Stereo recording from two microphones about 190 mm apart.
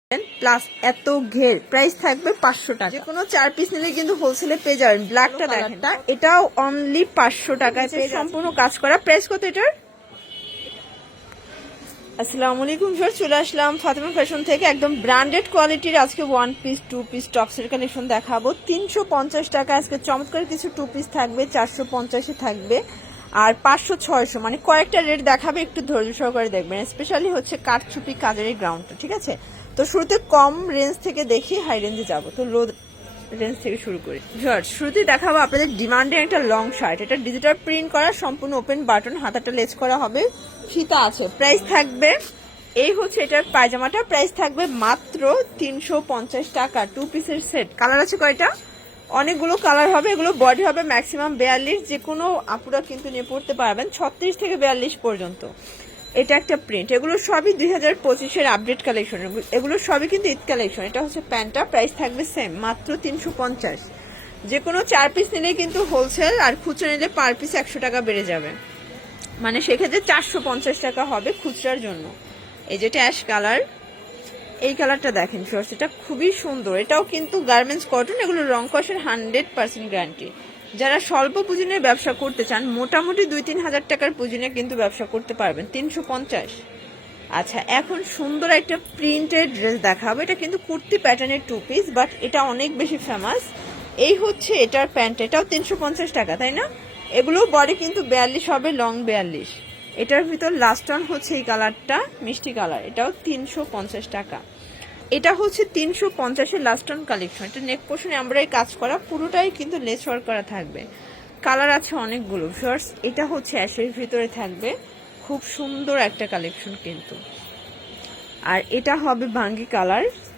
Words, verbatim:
Plus এত ঘের, price থাকবে পাঁচশো টাকা। যে কোনো চার পিস নিলে কিন্তু হোলসেলে পেয়ে যাবেন। ব্ল্যাকটা দেখেন, এটাও অনলি পাঁচশো টাকায় সম্পূর্ণ কাজ করা। প্রাইস কত এটার? আসসালামু আলাইকুম স্যার, চলে আসলাম ফাতেমা ফ্যাশন থেকে একদম ব্র্যান্ডেড কোয়ালিটির আজকে one piece two piece টপসের collection দেখাবো। তিনশো পঞ্চাশ টাকা আজকে চমৎকার কিছু টু পিস থাকবে, চারশো পঞ্চাশে থাকবে আর পাঁচশো ছয়শো, মানে কয়েকটা রেট দেখাবে, একটু ধৈর্য সহকারে দেখবেন। স্পেশালি হচ্ছে কাঠচুপি কাজের গ্রাউন্ডটা, ঠিক আছে? তো শুরুতে কম রেঞ্জ থেকে দেখি হাই রেঞ্জে যাবো, তো লো রেঞ্জ থেকে শুরু করি। শুরুতে দেখাবো আপনাদের ডিমান্ডে একটা লং শার্ট, এটা ডিজিটাল প্রিন্ট করা, সম্পূর্ণ ওপেন বাটন, হাতাটা লেস করা হবে, ফিতা আছে। প্রাইস থাকবে, এই হচ্ছে এটার পায়জামাটা, প্রাইস থাকবে মাত্র তিনশো পঞ্চাশ টাকা। টু পিসের সেট, কালার আছে কয়টা? অনেকগুলো কালার হবে, এগুলো বডি হবে ম্যাক্সিমাম বিয়াল্লিশ, যে কোনো আপুরা কিন্তু নিয়ে পড়তে পারবেন ছত্রিশ থেকে বিয়াল্লিশ পর্যন্ত। এটা একটা প্রিন্ট, এগুলো সবই দুই হাজার পঁচিশের আপডেট কালেকশন, এগুলো সবই কিন্তু ঈদ কালেকশন। এটা হচ্ছে প্যান্টটা, প্রাইস থাকবে সেম মাত্র তিনশো পঞ্চাশ। যে কোনো চার পিস নিলে কিন্তু হোলসেল, আর খুচরা নিলে পার পিস একশো টাকা বেড়ে যাবে, মানে সেক্ষেত্রে চারশো পঞ্চাশ টাকা হবে খুচরার জন্য। এই যেটা অ্যাশ কালার, এই কালারটা দেখেন শর্টস, এটা খুবই সুন্দর, এটাও কিন্তু গার্মেন্টস কটন, এগুলো রং কষের হান্ড্রেড পার্সেন্ট গ্যারান্টি। যারা স্বল্প পুঁজি নিয়ে ব্যবসা করতে চান, মোটামুটি দুই তিন হাজার টাকার পুঁজি নিয়ে কিন্তু ব্যবসা করতে পারবেন, তিনশো পঞ্চাশ। আচ্ছা, এখন সুন্দর একটা প্রিন্টেড ড্রেস দেখাবো, এটা কিন্তু কুর্তি প্যাটার্নের টু পিস, বাট এটা অনেক বেশি ফেমাস। এই হচ্ছে এটার প্যান্ট, এটাও তিনশো পঞ্চাশ টাকা, তাই না? এগুলো বডি কিন্তু বিয়াল্লিশ হবে, লং বিয়াল্লিশ। এটার ভিতর লাস্ট ওয়ান হচ্ছে এই কালারটা, মিষ্টি কালার, এটাও তিনশো পঞ্চাশ টাকা। এটা হচ্ছে তিনশো পঞ্চাশের লাস্ট ওয়ান কালেকশন, এটা নেক পোর্শনে এমব্রয়ডারি কাজ করা, পুরোটাই কিন্তু লেস ওয়ার্ক করা থাকবে। কালার আছে অনেকগুলো শর্টস, এটা হচ্ছে অ্যাশের ভিতরে থাকবে, খুব সুন্দর একটা কালেকশন কিন্তু। আর এটা হবে ভাঙ্গি কালার,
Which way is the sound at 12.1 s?
10° left (ahead or behind).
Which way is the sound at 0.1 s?
15° left (ahead or behind).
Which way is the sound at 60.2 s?
10° left (ahead or behind).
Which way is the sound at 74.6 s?
10° left (ahead or behind).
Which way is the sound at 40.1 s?
20° left (ahead or behind).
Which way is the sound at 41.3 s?
10° left (ahead or behind).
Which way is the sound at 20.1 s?
10° left (ahead or behind).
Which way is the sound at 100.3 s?
10° left (ahead or behind).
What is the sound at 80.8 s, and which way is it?
A woman's voice, 5° left (ahead or behind).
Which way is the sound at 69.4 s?
5° left (ahead or behind).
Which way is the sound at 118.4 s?
10° left (ahead or behind).